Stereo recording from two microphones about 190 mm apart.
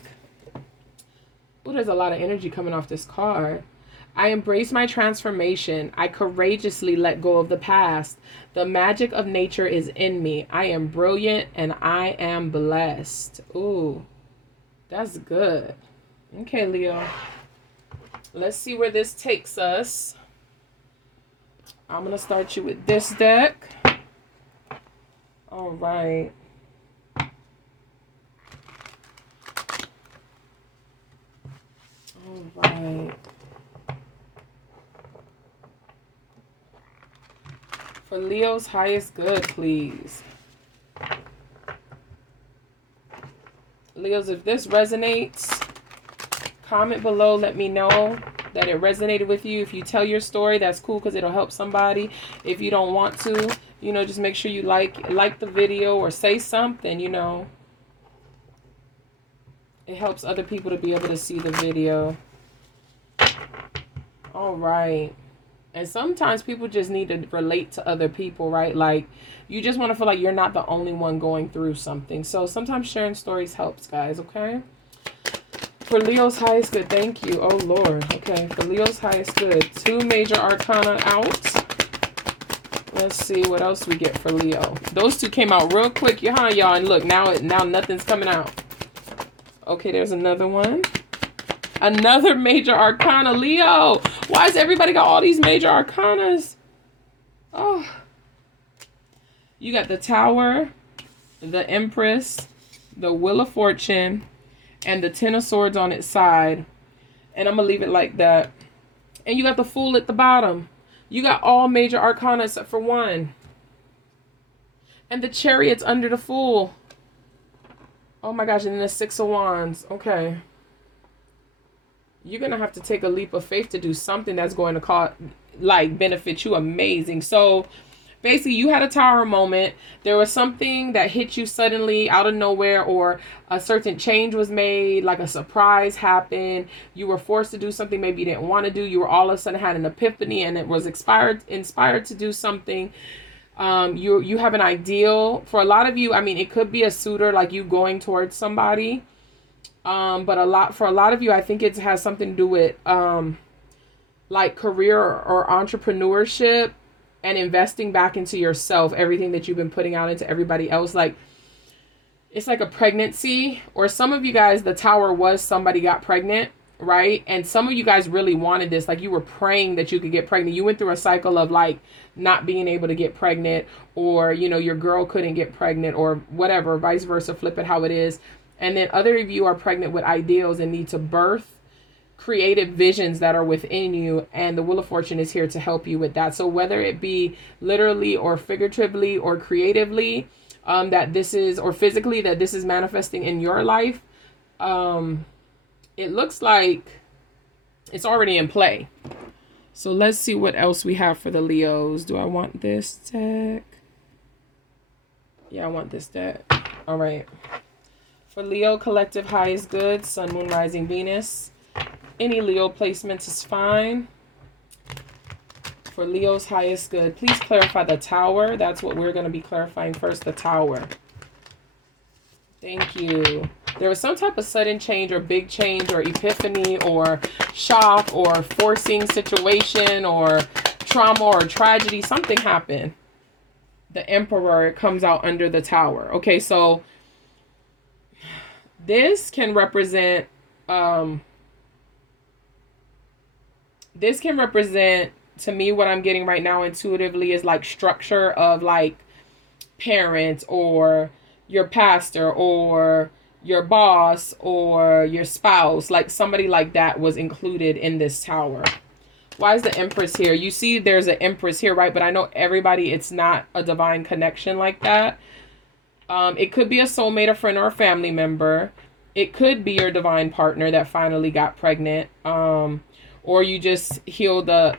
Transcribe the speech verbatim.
Oh, there's a lot of energy coming off this card. I embrace my transformation. I courageously let go of the past. The magic of nature is in me. I am brilliant and I am blessed. Ooh, that's good. Okay, Leo. Let's see where this takes us. I'm going to start you with this deck. All right. All right. For Leo's highest good, please. Leos, if this resonates, comment below. Let me know that it resonated with you. If you tell your story, that's cool because it'll help somebody. If you don't want to, you know, just make sure you like like the video or say something, you know. It helps other people to be able to see the video. All right. And sometimes people just need to relate to other people, right? Like, you just want to feel like you're not the only one going through something. So sometimes sharing stories helps, guys, okay? For Leo's highest good, thank you. Oh, Lord. Okay, for Leo's highest good, two major arcana out. Let's see what else we get for Leo. Those two came out real quick, yeah, y'all. And look, now, it, now nothing's coming out. Okay, there's another one. Another major arcana, Leo. Why has everybody got all these major arcanas? Oh. You got the Tower, the Empress, the Wheel of Fortune, and the Ten of Swords on its side. And I'm going to leave it like that. And you got the Fool at the bottom. You got all major arcana except for one. And the Chariot's under the Fool. Oh my gosh, and then the Six of Wands. Okay. You're going to have to take a leap of faith to do something that's going to cause, like, benefit you. Amazing. So basically, you had a tower moment. There was something that hit you suddenly out of nowhere, or a certain change was made, like a surprise happened. You were forced to do something maybe you didn't want to do. You were all of a sudden had an epiphany and it was inspired, inspired to do something. Um, you, you have an ideal. For a lot of you, I mean, it could be a suitor, like you going towards somebody. Um, but a lot, for a lot of you, I think it has something to do with, um, like career or entrepreneurship and investing back into yourself, everything that you've been putting out into everybody else. Like, it's like a pregnancy, or some of you guys, the Tower was somebody got pregnant, right? And some of you guys really wanted this. Like, you were praying that you could get pregnant. You went through a cycle of like not being able to get pregnant, or, you know, your girl couldn't get pregnant, or whatever, vice versa, flip it how it is. And then other of you are pregnant with ideals and need to birth creative visions that are within you. And the Wheel of Fortune is here to help you with that. So whether it be literally or figuratively or creatively, um, that this is, or physically, that this is manifesting in your life, um, it looks like it's already in play. So let's see what else we have for the Leos. Do I want this deck? Yeah, I want this deck. All right. For Leo, collective highest good, Sun, Moon, Rising, Venus. Any Leo placements is fine. For Leo's highest good, please clarify the Tower. That's what we're going to be clarifying first, the Tower. Thank you. There was some type of sudden change or big change or epiphany or shock or forcing situation or trauma or tragedy. Something happened. The Emperor comes out under the Tower. Okay, so this can represent, um, this can represent, to me, what I'm getting right now intuitively is like structure of like parents or your pastor or your boss or your spouse, like somebody like that was included in this Tower. Why is the Empress here? You see there's an Empress here, right? But I know everybody, it's not a divine connection like that. Um, it could be a soulmate, a friend, or a family member. It could be your divine partner that finally got pregnant. Um, or you just healed the,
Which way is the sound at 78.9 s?
10° left (ahead or behind).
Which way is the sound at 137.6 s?
25° left (ahead or behind).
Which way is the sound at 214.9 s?
15° left (ahead or behind).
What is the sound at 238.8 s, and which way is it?
Speech, 35° left (ahead or behind).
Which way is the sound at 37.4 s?
Centre (ahead or behind).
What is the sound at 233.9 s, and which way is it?
Speech, 45° left (ahead or behind).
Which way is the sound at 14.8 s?
25° left (ahead or behind).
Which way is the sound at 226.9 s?
25° left (ahead or behind).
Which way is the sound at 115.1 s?
25° left (ahead or behind).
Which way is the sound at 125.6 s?
35° left (ahead or behind).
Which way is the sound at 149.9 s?
25° left (ahead or behind).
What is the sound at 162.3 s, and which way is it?
Speech, 30° left (ahead or behind).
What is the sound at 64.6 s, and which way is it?
A woman's voice, 30° left (ahead or behind).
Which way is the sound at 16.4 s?
45° left (ahead or behind).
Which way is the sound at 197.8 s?
25° left (ahead or behind).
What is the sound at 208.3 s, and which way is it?
Speech, 35° left (ahead or behind).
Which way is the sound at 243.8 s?
40° left (ahead or behind).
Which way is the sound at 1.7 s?
25° left (ahead or behind).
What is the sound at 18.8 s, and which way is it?
A woman's voice, 30° left (ahead or behind).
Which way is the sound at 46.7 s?
35° left (ahead or behind).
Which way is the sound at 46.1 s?
10° left (ahead or behind).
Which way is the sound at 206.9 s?
30° left (ahead or behind).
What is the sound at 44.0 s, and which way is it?
Speech, 35° left (ahead or behind).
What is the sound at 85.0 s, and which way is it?
Speech, 35° left (ahead or behind).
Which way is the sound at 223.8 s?
30° left (ahead or behind).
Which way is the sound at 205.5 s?
35° left (ahead or behind).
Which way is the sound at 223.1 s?
20° left (ahead or behind).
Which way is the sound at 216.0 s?
35° left (ahead or behind).